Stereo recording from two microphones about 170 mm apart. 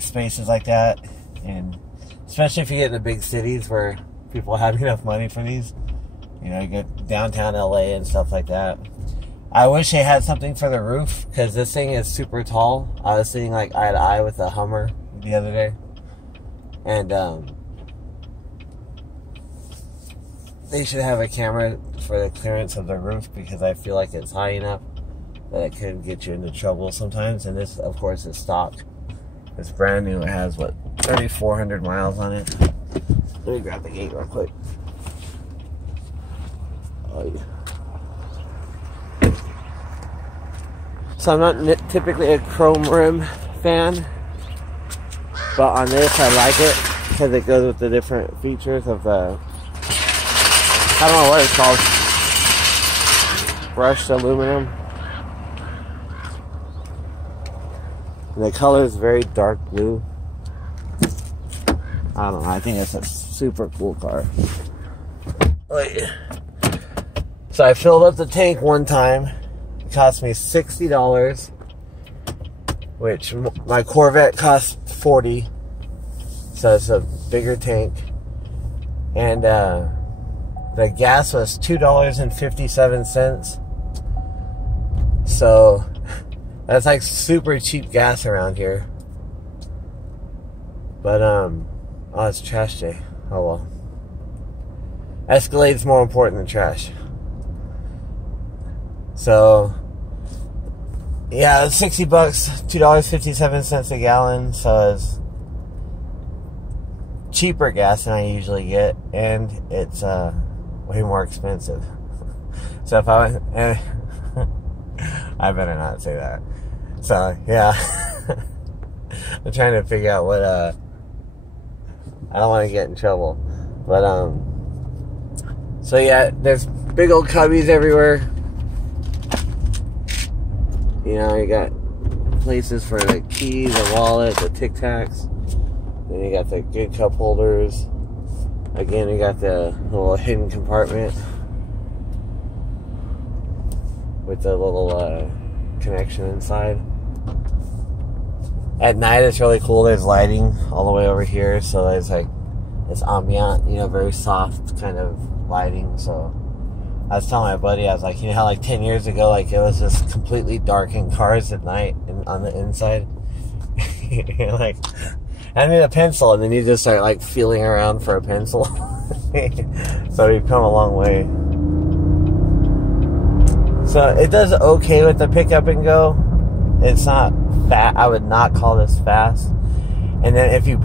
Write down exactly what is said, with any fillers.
spaces like that, and especially if you get in the big cities where people have enough money for these. You know, you get downtown L A and stuff like that. I wish they had something for the roof, because this thing is super tall. I was sitting like eye to eye with a Hummer the other day, and um, they should have a camera for the clearance of the roof, because I feel like it's high enough that it could get you into trouble sometimes. And this, of course, is stock. It's brand new. It has, what, thirty-four hundred miles on it. Let me grab the gate real quick. Oh, yeah. So I'm not typically a chrome rim fan, but on this I like it because it goes with the different features of the, I don't know what it's called, brushed aluminum. And the color is very dark blue. I don't know, I think it's a super cool car. Wait. So I filled up the tank one time. It cost me sixty dollars, which my Corvette cost forty dollars. So it's a bigger tank. And uh, the gas was two dollars and fifty-seven cents. So that's like super cheap gas around here. But, um, oh, it's trash day. Oh well. Escalade's more important than trash. So, yeah, it's sixty bucks, two dollars and fifty-seven cents a gallon, so it's cheaper gas than I usually get, and it's uh, way more expensive. So if I was, eh, I better not say that. So, yeah, I'm trying to figure out what, uh, I don't want to get in trouble, but, um, so yeah, there's big old cubbies everywhere. You know, you got places for the keys, the wallet, the Tic Tacs. Then you got the good cup holders. Again, you got the little hidden compartment with the little uh, connection inside. At night, it's really cool. There's lighting all the way over here, so there's like this ambient, you know, very soft kind of lighting. So I was telling my buddy, I was like, you know how like ten years ago, like it was just completely dark in cars at night and on the inside? You're like, I need a pencil, and then you just start like feeling around for a pencil. So we've come a long way. So it does okay with the pick up and go. It's not fast. I would not call this fast. And then if you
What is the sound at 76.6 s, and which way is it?
Speech, 20° left (ahead or behind).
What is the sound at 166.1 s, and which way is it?
Speech, 50° left (ahead or behind).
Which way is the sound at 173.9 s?
30° left (ahead or behind).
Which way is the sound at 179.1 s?
35° left (ahead or behind).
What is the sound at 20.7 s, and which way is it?
Speech, 25° left (ahead or behind).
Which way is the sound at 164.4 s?
45° left (ahead or behind).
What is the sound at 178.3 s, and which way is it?
Speech, 25° left (ahead or behind).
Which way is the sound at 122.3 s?
30° left (ahead or behind).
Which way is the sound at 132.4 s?
Centre (ahead or behind).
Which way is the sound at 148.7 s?
35° left (ahead or behind).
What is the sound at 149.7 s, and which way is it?
Speech, 50° left (ahead or behind).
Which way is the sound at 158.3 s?
30° left (ahead or behind).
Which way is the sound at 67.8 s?
Centre (ahead or behind).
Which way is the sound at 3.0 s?
20° left (ahead or behind).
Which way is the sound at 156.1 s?
30° left (ahead or behind).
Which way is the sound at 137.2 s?
45° left (ahead or behind).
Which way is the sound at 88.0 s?
30° left (ahead or behind).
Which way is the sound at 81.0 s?
25° left (ahead or behind).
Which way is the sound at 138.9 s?
20° left (ahead or behind).